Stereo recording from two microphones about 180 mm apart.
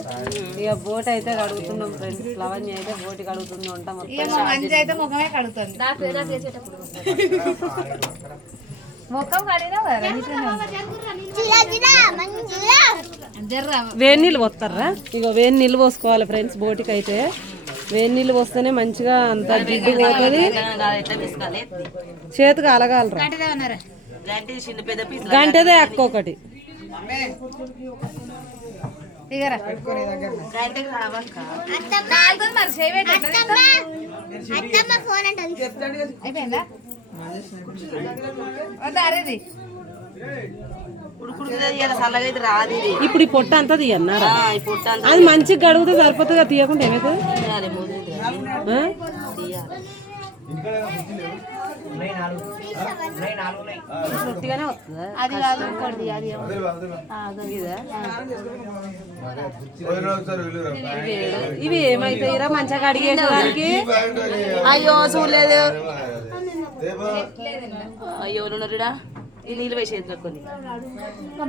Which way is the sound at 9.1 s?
20° right (ahead or behind).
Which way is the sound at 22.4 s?
45° right (ahead or behind).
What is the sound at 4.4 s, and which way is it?
A woman's voice, 50° right (ahead or behind).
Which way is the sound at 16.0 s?
40° right (ahead or behind).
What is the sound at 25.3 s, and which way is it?
A woman's voice, 35° right (ahead or behind).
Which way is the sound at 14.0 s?
5° left (ahead or behind).